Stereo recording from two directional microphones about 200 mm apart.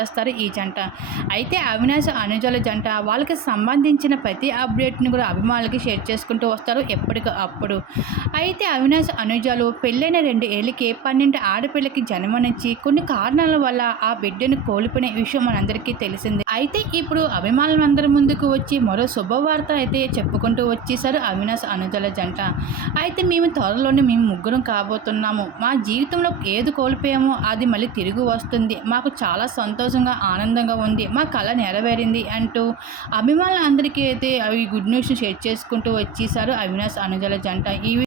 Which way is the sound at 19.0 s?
45° right (ahead or behind).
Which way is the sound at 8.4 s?
45° right (ahead or behind).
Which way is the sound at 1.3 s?
50° right (ahead or behind).